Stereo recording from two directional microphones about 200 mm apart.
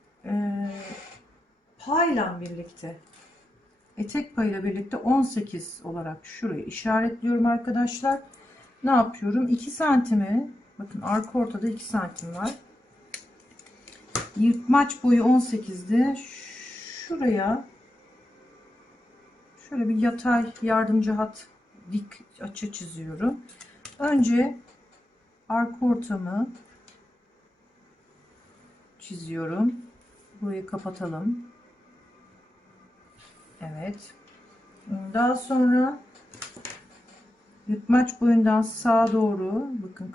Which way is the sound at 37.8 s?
5° left (ahead or behind).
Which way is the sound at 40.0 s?
15° left (ahead or behind).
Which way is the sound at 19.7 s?
5° left (ahead or behind).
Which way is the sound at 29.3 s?
5° left (ahead or behind).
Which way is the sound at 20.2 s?
5° left (ahead or behind).